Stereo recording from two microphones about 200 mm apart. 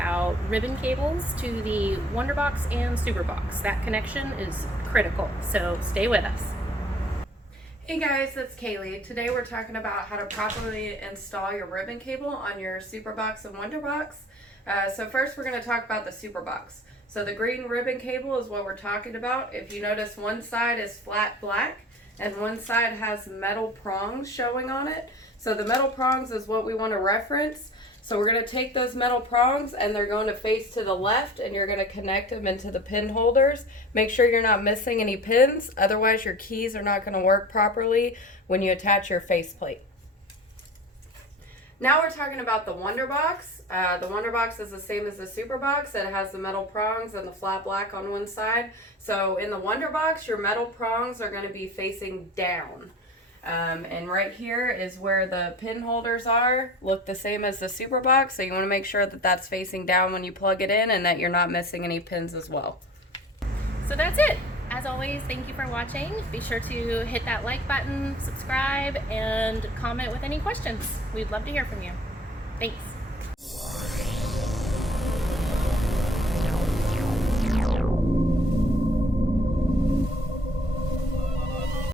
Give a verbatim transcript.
out ribbon cables to the Wonderbox and Superbox. That connection is critical, so stay with us. Hey guys, it's Kaylee. Today we're talking about how to properly install your ribbon cable on your Superbox and Wonderbox. Uh, so first we're going to talk about the Superbox. So the green ribbon cable is what we're talking about. If you notice, one side is flat black and one side has metal prongs showing on it. So the metal prongs is what we want to reference. So we're going to take those metal prongs and they're going to face to the left, and you're going to connect them into the pin holders. Make sure you're not missing any pins, otherwise your keys are not going to work properly when you attach your faceplate. Now we're talking about the Wonderbox. Uh, the Wonderbox is the same as the Superbox. It has the metal prongs and the flat black on one side. So in the Wonderbox, your metal prongs are going to be facing down. Um, and right here is where the pin holders are. Look the same as the Superbox, so you want to make sure that that's facing down when you plug it in and that you're not missing any pins as well. So that's it. As always, thank you for watching. Be sure to hit that like button, subscribe, and comment with any questions. We'd love to hear from you. Thanks.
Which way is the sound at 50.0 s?
10° left (ahead or behind).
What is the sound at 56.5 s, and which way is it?
Speech, 35° left (ahead or behind).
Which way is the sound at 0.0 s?
10° right (ahead or behind).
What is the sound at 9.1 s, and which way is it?
A woman's voice, 5° left (ahead or behind).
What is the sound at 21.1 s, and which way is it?
A woman's voice, 5° left (ahead or behind).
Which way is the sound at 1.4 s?
5° right (ahead or behind).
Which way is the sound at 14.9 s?
5° left (ahead or behind).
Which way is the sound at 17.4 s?
5° left (ahead or behind).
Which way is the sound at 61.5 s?
50° left (ahead or behind).